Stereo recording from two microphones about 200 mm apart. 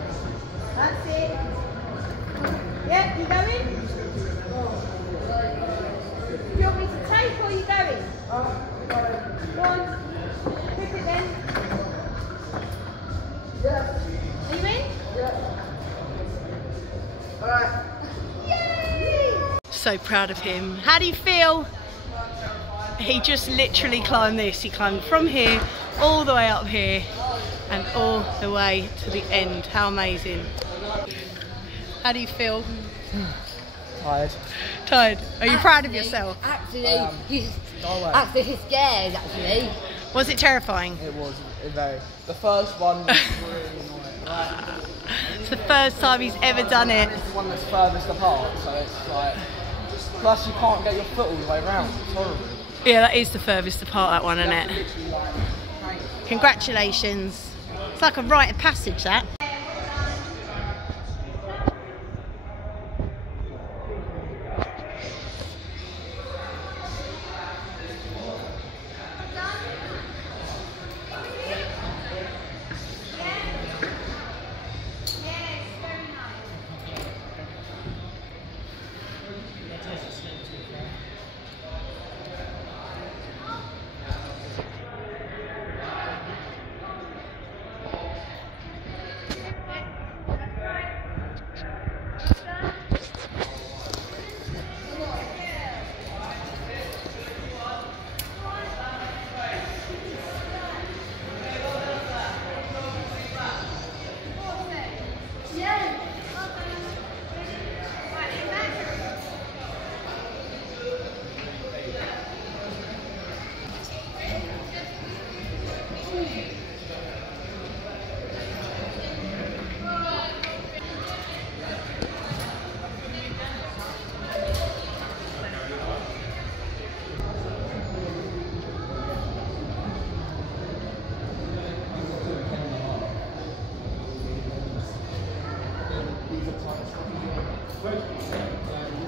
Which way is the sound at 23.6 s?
5° right (ahead or behind).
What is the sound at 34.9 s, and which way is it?
A woman's voice, 5° right (ahead or behind).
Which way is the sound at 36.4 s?
45° right (ahead or behind).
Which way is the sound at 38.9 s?
35° right (ahead or behind).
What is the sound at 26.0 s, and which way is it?
Speech, 20° left (ahead or behind).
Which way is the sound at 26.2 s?
Centre (ahead or behind).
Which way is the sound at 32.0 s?
Centre (ahead or behind).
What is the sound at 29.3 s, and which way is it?
A woman's voice, centre (ahead or behind).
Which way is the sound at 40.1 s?
Centre (ahead or behind).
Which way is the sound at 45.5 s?
5° right (ahead or behind).